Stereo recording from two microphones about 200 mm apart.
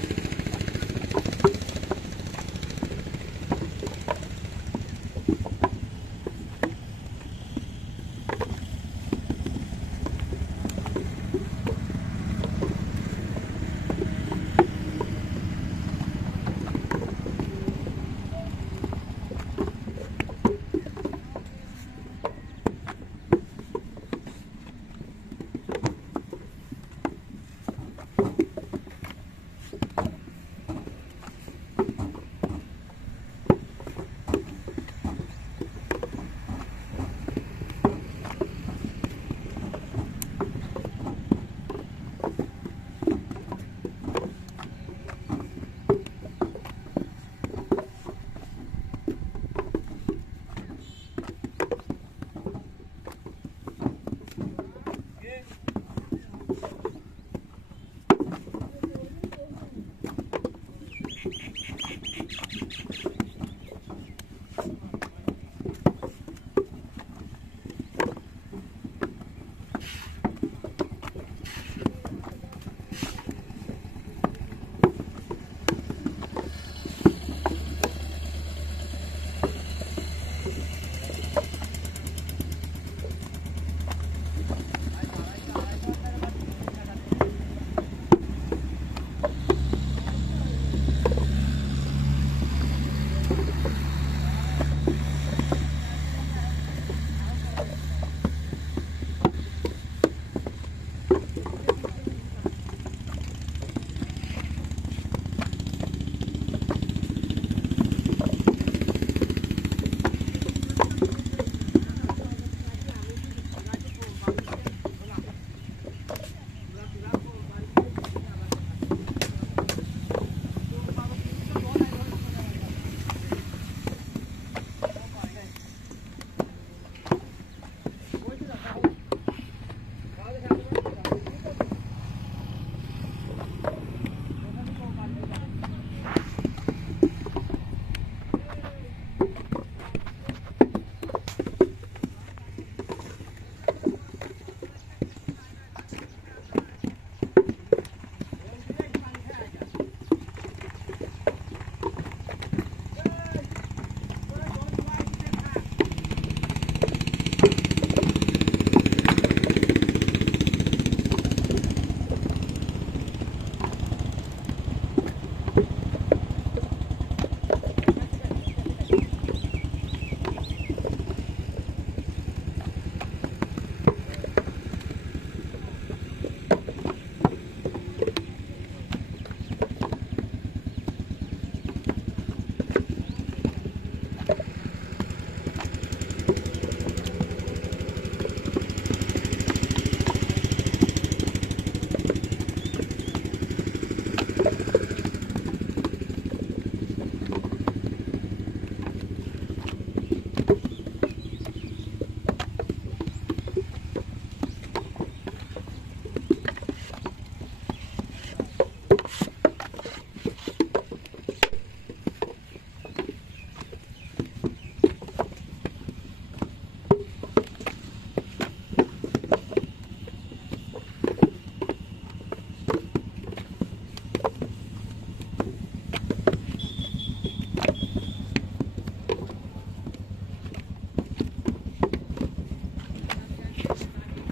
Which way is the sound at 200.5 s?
60° right (ahead or behind).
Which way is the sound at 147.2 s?
55° right (ahead or behind).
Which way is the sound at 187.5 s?
45° right (ahead or behind).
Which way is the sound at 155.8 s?
40° left (ahead or behind).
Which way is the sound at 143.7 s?
50° right (ahead or behind).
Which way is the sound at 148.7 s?
50° right (ahead or behind).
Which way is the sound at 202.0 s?
50° right (ahead or behind).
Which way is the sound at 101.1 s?
Centre (ahead or behind).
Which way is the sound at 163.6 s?
30° right (ahead or behind).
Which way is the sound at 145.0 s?
55° right (ahead or behind).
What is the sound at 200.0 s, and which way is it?
Clip-clop, 55° right (ahead or behind).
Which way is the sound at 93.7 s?
55° right (ahead or behind).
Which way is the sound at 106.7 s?
30° right (ahead or behind).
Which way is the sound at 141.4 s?
50° left (ahead or behind).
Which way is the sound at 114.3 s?
5° right (ahead or behind).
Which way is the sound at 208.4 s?
55° right (ahead or behind).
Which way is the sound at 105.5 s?
25° right (ahead or behind).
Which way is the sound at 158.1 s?
60° left (ahead or behind).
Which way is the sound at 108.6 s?
45° right (ahead or behind).